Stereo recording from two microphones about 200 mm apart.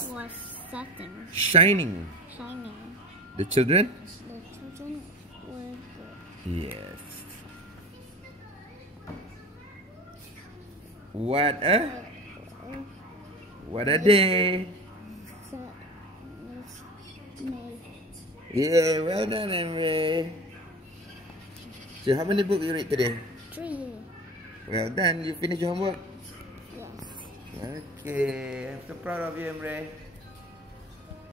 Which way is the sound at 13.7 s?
25° right (ahead or behind).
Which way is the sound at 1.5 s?
30° right (ahead or behind).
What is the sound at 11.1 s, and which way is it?
Speech, 30° right (ahead or behind).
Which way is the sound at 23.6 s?
5° right (ahead or behind).